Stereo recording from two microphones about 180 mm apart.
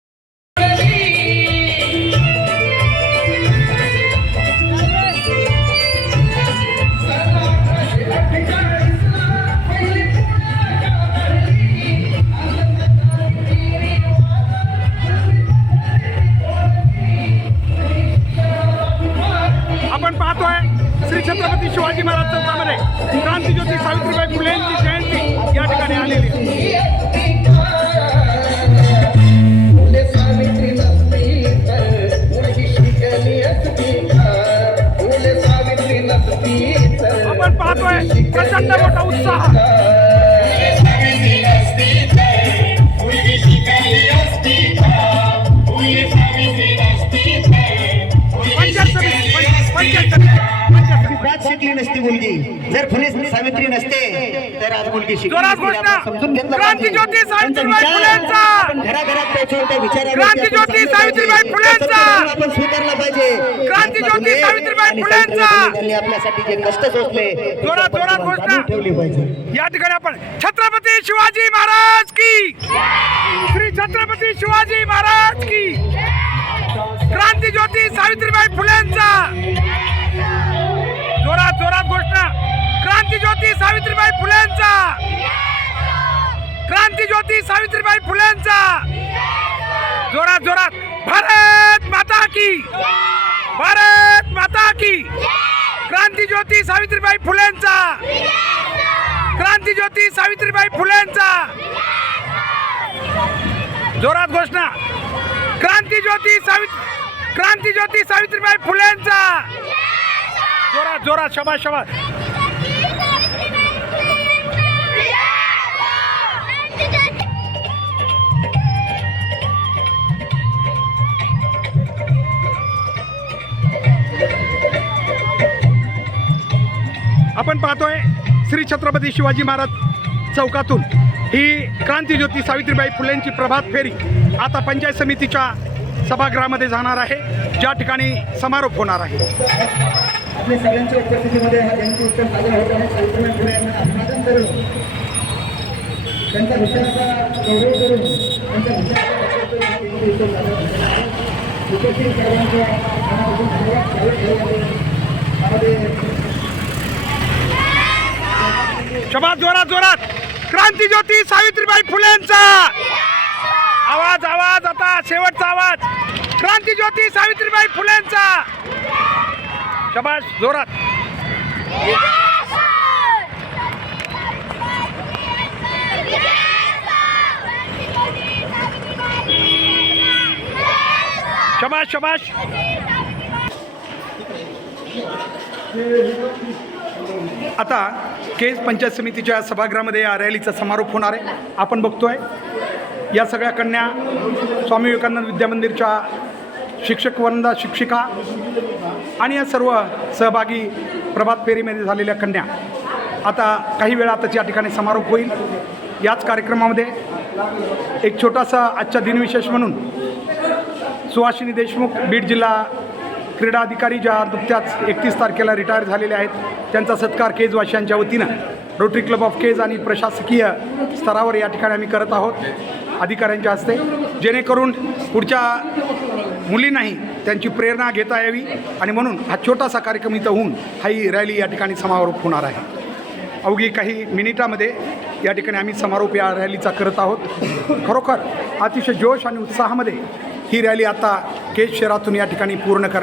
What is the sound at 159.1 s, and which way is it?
Speech, 10° left (ahead or behind).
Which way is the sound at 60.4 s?
5° left (ahead or behind).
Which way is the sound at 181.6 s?
Centre (ahead or behind).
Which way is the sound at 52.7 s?
65° left (ahead or behind).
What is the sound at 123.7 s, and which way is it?
Music, 70° left (ahead or behind).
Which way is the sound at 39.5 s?
70° left (ahead or behind).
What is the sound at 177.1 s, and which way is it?
Crowd, 45° left (ahead or behind).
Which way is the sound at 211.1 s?
5° right (ahead or behind).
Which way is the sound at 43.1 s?
80° left.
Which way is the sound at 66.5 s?
45° left (ahead or behind).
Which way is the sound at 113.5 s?
45° left (ahead or behind).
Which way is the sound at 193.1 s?
Centre (ahead or behind).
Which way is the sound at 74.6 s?
5° left (ahead or behind).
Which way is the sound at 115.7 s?
65° left (ahead or behind).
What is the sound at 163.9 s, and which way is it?
Speech, 10° left (ahead or behind).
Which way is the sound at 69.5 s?
15° left (ahead or behind).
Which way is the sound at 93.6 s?
Centre (ahead or behind).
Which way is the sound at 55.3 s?
10° left (ahead or behind).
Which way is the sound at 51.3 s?
75° left (ahead or behind).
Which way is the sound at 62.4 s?
35° left (ahead or behind).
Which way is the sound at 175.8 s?
35° left (ahead or behind).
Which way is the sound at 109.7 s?
60° left (ahead or behind).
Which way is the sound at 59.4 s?
50° left (ahead or behind).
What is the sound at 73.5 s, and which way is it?
Speech, 20° left (ahead or behind).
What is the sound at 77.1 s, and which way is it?
A man's voice, centre (ahead or behind).